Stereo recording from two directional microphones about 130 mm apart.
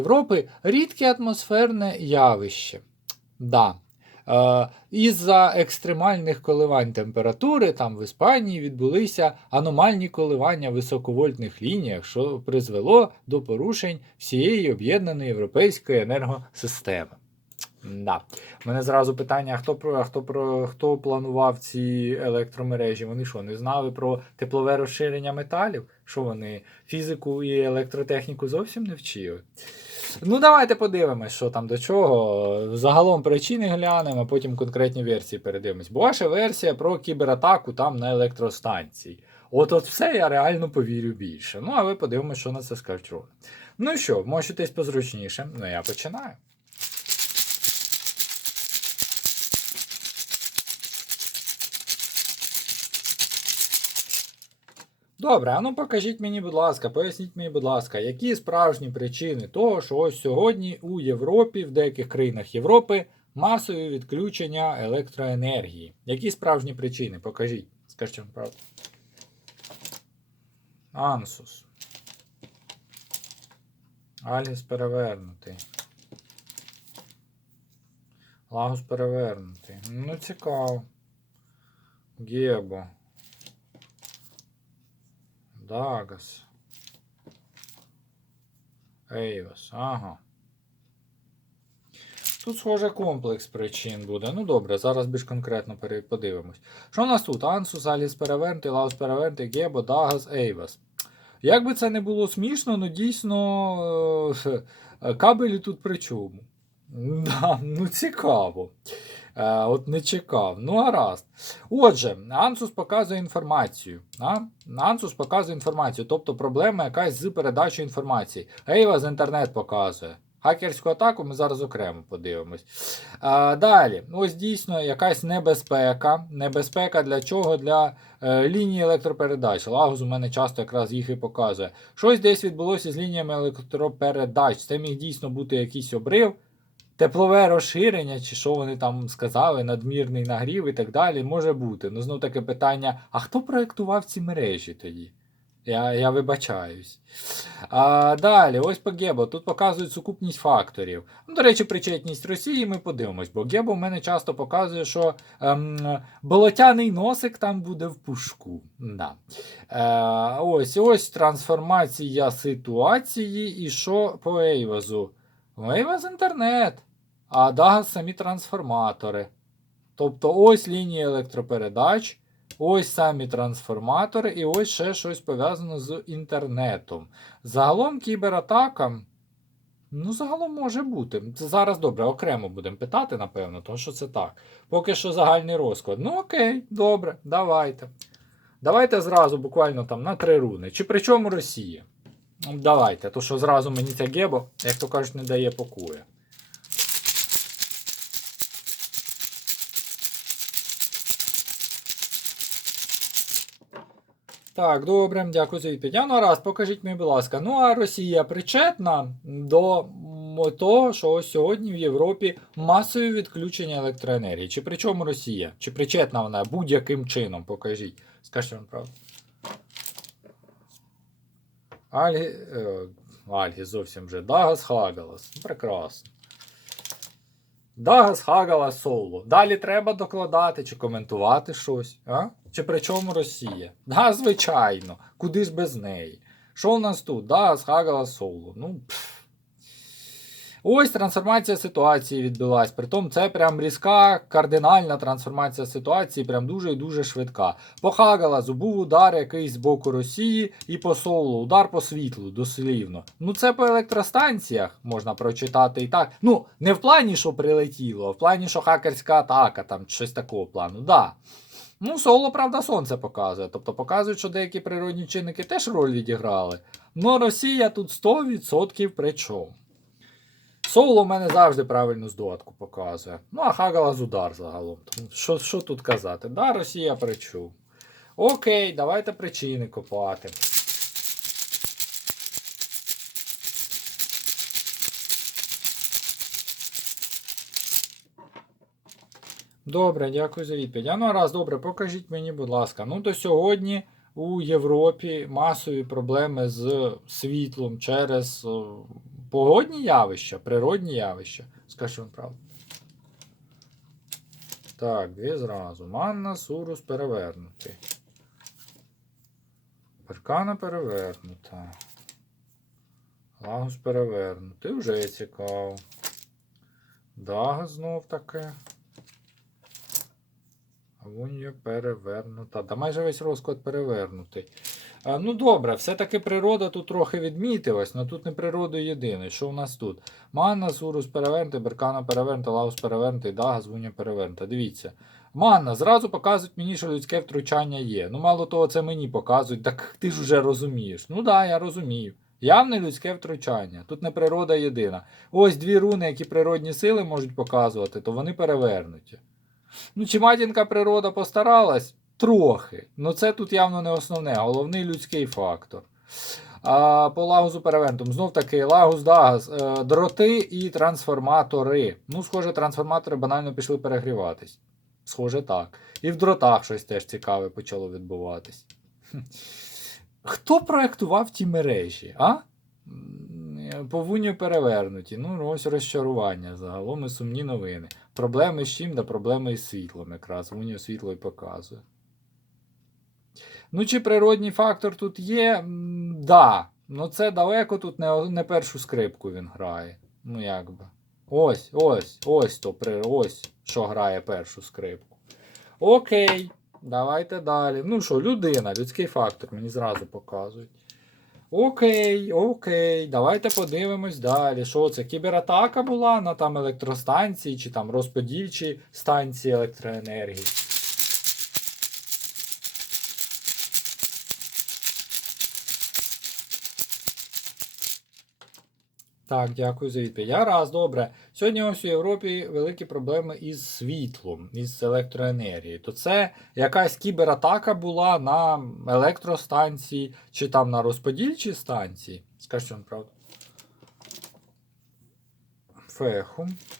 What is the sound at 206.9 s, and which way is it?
Speech, 45° right (ahead or behind).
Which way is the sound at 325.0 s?
60° right (ahead or behind).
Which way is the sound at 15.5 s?
35° right (ahead or behind).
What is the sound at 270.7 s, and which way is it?
Speech, 40° right (ahead or behind).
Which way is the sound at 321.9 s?
15° right (ahead or behind).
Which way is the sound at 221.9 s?
25° right (ahead or behind).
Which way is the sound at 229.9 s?
15° right (ahead or behind).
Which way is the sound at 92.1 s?
60° right (ahead or behind).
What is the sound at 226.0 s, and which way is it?
Typing, 80° right.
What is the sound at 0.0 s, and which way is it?
Speech, 40° right (ahead or behind).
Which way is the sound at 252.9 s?
30° right (ahead or behind).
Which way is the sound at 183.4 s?
50° right (ahead or behind).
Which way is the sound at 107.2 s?
30° right (ahead or behind).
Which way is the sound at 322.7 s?
35° right (ahead or behind).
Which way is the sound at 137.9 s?
35° right (ahead or behind).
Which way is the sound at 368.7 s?
5° right (ahead or behind).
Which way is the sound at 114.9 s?
35° right (ahead or behind).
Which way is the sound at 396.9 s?
35° right (ahead or behind).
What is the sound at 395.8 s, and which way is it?
Speech, 60° right (ahead or behind).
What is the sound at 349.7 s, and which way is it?
Speech, 45° right (ahead or behind).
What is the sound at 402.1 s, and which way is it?
Speech, 25° right (ahead or behind).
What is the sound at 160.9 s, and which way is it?
Speech, 30° right (ahead or behind).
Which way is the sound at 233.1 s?
50° right (ahead or behind).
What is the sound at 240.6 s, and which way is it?
Speech, 35° right (ahead or behind).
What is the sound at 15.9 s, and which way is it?
Speech, 15° right (ahead or behind).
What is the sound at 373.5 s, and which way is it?
Speech, 30° right (ahead or behind).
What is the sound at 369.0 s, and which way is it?
Speech, 30° right (ahead or behind).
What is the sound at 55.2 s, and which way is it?
Speech, 40° right (ahead or behind).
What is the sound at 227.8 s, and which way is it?
Speech, 20° right (ahead or behind).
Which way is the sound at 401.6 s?
60° right (ahead or behind).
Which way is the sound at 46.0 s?
25° right (ahead or behind).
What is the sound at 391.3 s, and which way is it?
Speech, 35° right (ahead or behind).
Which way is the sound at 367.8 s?
30° right (ahead or behind).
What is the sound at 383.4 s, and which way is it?
Speech, 30° right (ahead or behind).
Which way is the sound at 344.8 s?
30° right (ahead or behind).